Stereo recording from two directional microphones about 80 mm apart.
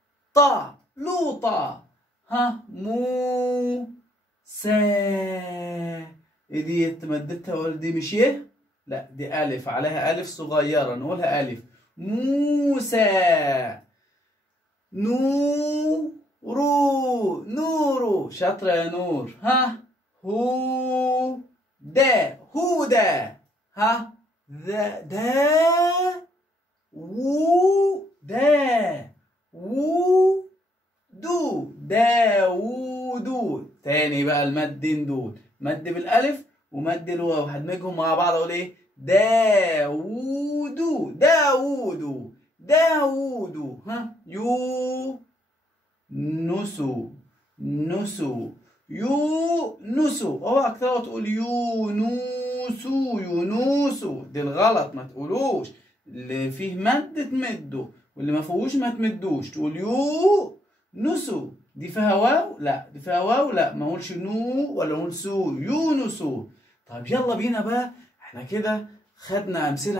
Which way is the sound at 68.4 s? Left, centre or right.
Left.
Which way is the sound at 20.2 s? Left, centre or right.
Left.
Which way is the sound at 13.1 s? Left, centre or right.
Left.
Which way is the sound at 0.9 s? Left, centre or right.
Left.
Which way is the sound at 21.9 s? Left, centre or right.
Left.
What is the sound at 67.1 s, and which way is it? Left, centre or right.
Speech, left.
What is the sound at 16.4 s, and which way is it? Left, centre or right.
Speech, left.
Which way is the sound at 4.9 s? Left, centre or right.
Left.